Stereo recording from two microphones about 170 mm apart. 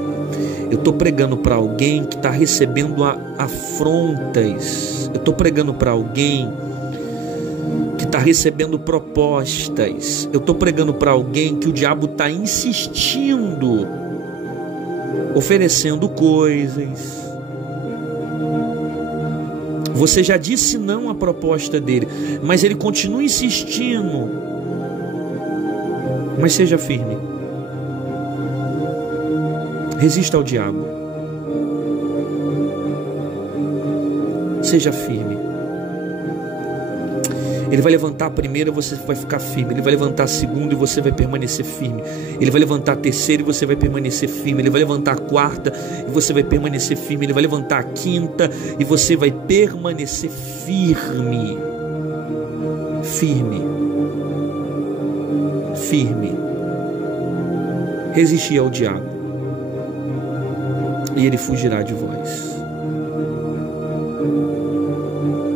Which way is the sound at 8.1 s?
55° right (ahead or behind).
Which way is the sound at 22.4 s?
50° right (ahead or behind).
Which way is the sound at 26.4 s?
55° right (ahead or behind).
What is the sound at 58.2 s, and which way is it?
A man's voice, 55° right (ahead or behind).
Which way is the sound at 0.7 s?
50° right (ahead or behind).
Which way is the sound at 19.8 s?
50° right (ahead or behind).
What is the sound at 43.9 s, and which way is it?
A man's voice, 55° right (ahead or behind).